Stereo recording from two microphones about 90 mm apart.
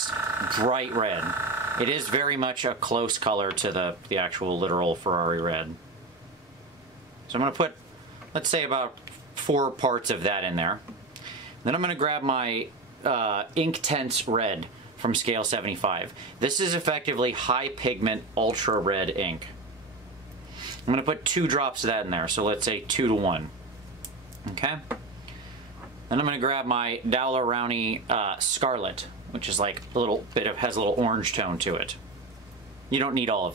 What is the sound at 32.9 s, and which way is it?
Speech, 70° right (ahead or behind).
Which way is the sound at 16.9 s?
65° right (ahead or behind).